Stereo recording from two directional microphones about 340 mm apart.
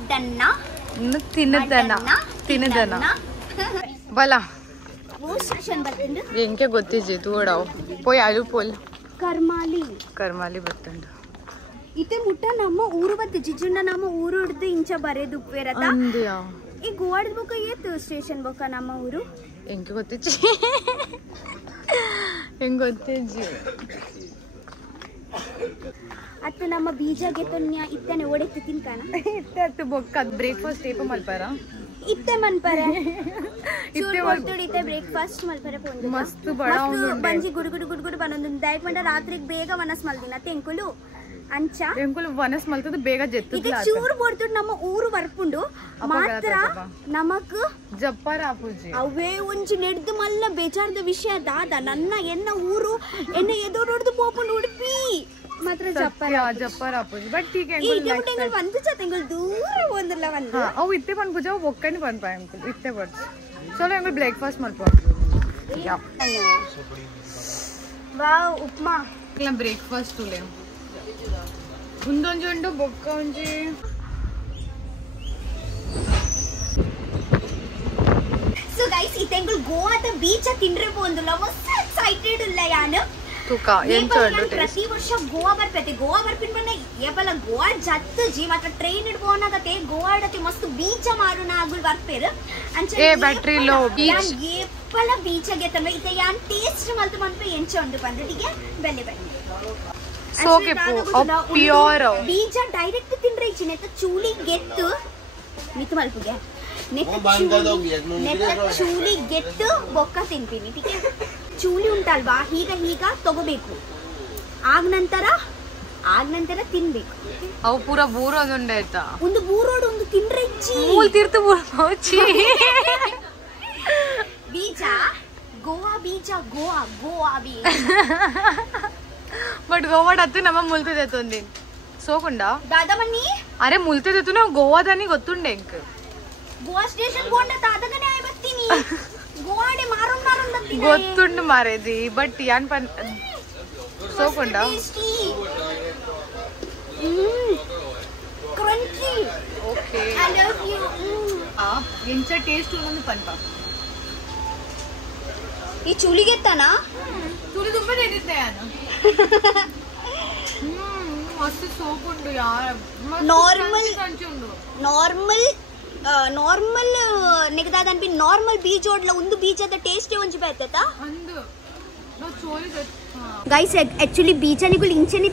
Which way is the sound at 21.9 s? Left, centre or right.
Centre.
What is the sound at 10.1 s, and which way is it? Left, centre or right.
A woman's voice, centre.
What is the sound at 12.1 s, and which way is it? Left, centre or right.
Speech, right.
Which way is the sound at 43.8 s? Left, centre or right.
Centre.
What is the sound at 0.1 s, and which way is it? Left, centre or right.
A woman's voice, centre.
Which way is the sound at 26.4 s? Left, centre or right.
Centre.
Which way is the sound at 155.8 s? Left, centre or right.
Left.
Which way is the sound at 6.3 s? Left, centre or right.
Centre.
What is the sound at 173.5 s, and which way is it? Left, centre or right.
A woman's voice, centre.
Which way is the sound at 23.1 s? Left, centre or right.
Left.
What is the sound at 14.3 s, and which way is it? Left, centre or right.
A woman's voice, centre.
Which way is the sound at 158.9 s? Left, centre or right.
Centre.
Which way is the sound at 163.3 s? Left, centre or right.
Centre.